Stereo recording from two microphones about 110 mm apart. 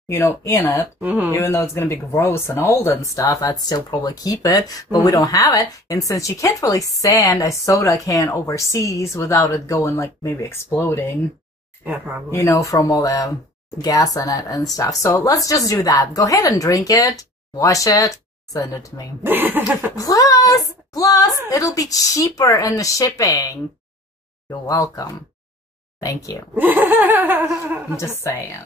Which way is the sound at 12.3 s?
25° left (ahead or behind).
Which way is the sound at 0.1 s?
20° left (ahead or behind).